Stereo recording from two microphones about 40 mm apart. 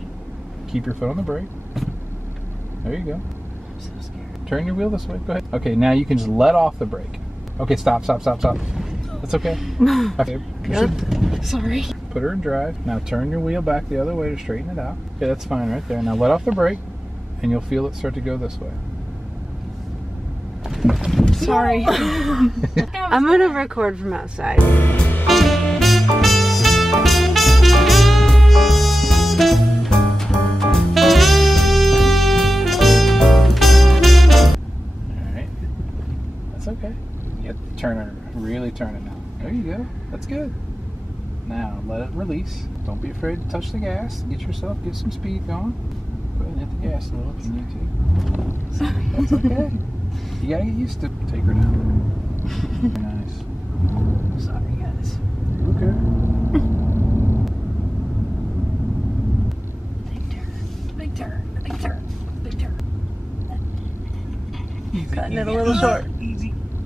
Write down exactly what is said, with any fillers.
Keep your foot on the brake. There you go. I'm so scared. Turn your wheel this way. Go ahead. Okay, now you can just let off the brake. Okay, stop, stop, stop, stop. That's okay. Okay. Good. Sorry. Put her in drive. Now turn your wheel back the other way to straighten it out. Okay, that's fine right there. Now let off the brake, and you'll feel it start to go this way. Sorry. I'm gonna record from outside. Okay. You have to turn it, really turn it now. There you go. That's good. Now let it release. Don't be afraid to touch the gas. Get yourself, get some speed going. Go ahead and hit the gas a little if you need to. Sorry. That's okay. You gotta get used to it. Take her down. Nice. Sorry guys. Okay. Big turn. Big turn. Big turn. Big turn. Cutting it a little short. Easy.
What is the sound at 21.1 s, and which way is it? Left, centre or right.
Speech, centre.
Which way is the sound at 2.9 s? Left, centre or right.
Centre.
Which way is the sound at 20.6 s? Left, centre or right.
Centre.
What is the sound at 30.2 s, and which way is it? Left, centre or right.
Music, centre.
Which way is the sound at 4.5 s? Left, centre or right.
Centre.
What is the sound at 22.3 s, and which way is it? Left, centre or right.
Speech, centre.